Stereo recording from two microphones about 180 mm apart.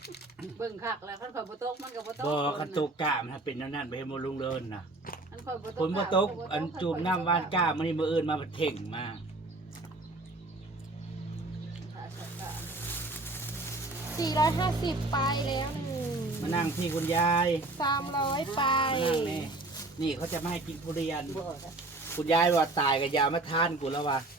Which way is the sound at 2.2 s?
30° left (ahead or behind).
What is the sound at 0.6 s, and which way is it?
Speech, 15° right (ahead or behind).